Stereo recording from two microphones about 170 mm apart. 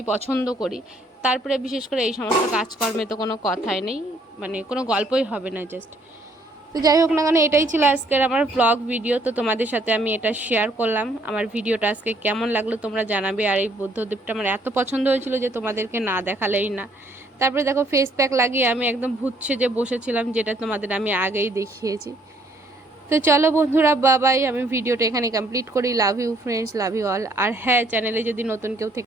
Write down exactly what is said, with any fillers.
পছন্দ করি। তারপরে বিশেষ করে এই সমস্ত কাজকর্মে তো কোনো কথাই নেই, মানে কোনো গল্পই হবে না জাস্ট। তো যাই হোক না কেন, এটাই ছিল আজকের আমার ব্লগ ভিডিও। তো তোমাদের সাথে আমি এটা শেয়ার করলাম। আমার ভিডিওটা আজকে কেমন লাগলো তোমরা জানাবে। আর এই বুদ্ধদেবটা আমার এত পছন্দ হয়েছিল যে তোমাদেরকে না দেখালেই না। তারপরে দেখো ফেস প্যাক লাগিয়ে আমি একদম ভূত সেজে বসেছিলাম, যেটা তোমাদের আমি আগেই দেখিয়েছি। তো চলো বন্ধুরা, বাবাই, আমি ভিডিওটা এখানে কমপ্লিট করি। Love you friends, love you all. আর হ্যাঁ, চ্যানেলে যদি নতুন কেউ থেকে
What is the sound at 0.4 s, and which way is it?
A woman's voice, 5° right (ahead or behind).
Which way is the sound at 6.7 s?
20° right (ahead or behind).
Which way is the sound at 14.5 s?
10° right (ahead or behind).